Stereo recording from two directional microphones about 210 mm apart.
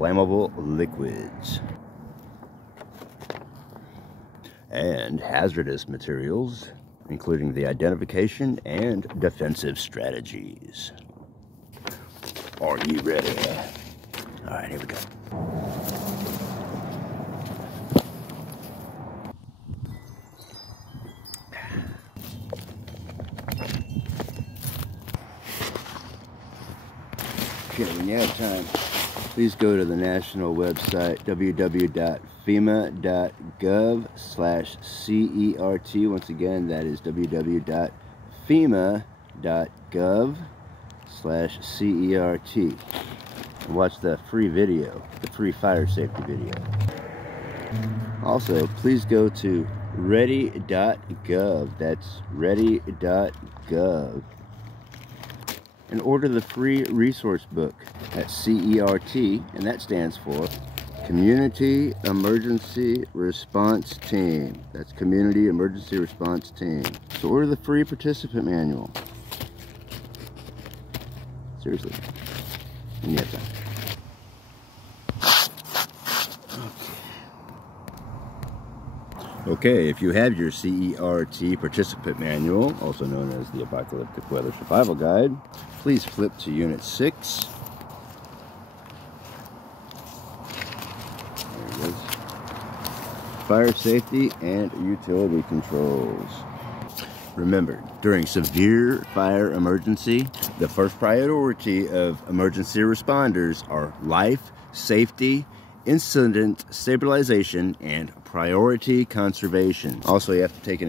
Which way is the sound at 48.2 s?
20° right (ahead or behind).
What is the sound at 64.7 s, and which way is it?
Speech, centre (ahead or behind).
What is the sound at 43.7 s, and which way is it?
Speech, 25° right (ahead or behind).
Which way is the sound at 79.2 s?
10° right (ahead or behind).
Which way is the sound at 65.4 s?
15° right (ahead or behind).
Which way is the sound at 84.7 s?
35° left (ahead or behind).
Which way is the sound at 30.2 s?
30° right (ahead or behind).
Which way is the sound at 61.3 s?
5° right (ahead or behind).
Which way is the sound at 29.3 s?
5° right (ahead or behind).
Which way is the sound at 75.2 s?
20° left (ahead or behind).